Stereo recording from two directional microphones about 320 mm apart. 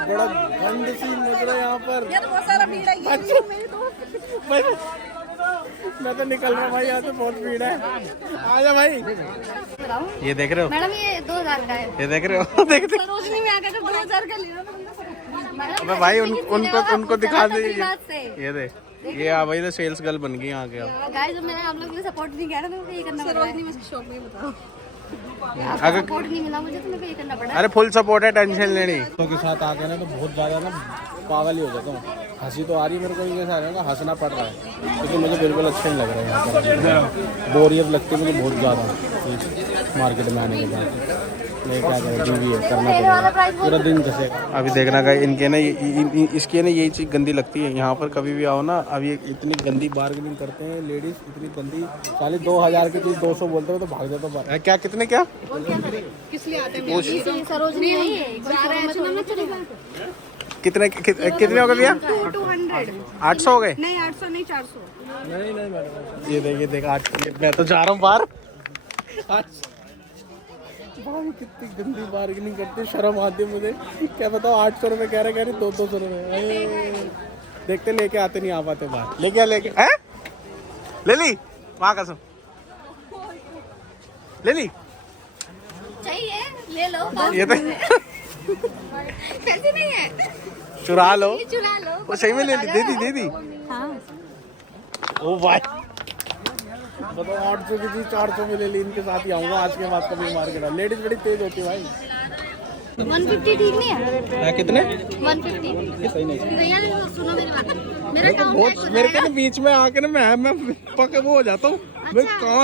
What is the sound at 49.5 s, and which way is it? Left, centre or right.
Speech, right.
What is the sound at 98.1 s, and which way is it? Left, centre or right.
Speech, centre.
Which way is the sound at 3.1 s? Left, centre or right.
Centre.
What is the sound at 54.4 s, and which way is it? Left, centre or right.
Speech, right.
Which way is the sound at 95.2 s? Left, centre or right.
Right.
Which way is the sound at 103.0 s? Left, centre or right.
Centre.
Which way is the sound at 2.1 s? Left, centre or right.
Right.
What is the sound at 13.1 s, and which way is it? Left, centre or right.
Speech, right.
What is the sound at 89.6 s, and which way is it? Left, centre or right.
Speech, right.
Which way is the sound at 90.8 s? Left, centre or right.
Centre.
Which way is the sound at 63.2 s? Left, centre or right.
Centre.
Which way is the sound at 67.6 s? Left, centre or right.
Right.